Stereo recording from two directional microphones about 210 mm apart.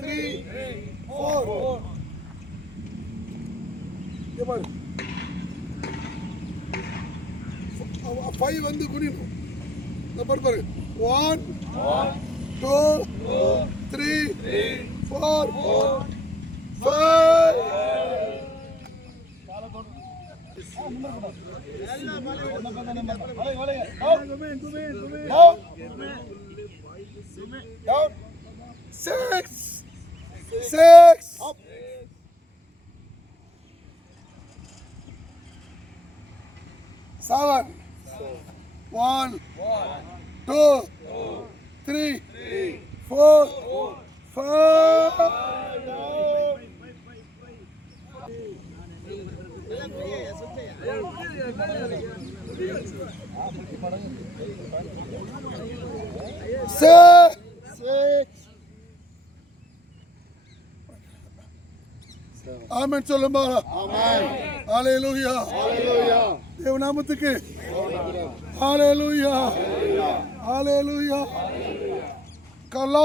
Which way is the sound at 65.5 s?
40° right (ahead or behind).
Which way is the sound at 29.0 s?
10° right (ahead or behind).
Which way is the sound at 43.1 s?
10° right (ahead or behind).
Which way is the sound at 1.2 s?
40° right (ahead or behind).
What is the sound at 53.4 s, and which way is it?
Speech, 50° right (ahead or behind).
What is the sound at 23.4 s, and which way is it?
A man's voice, 35° right (ahead or behind).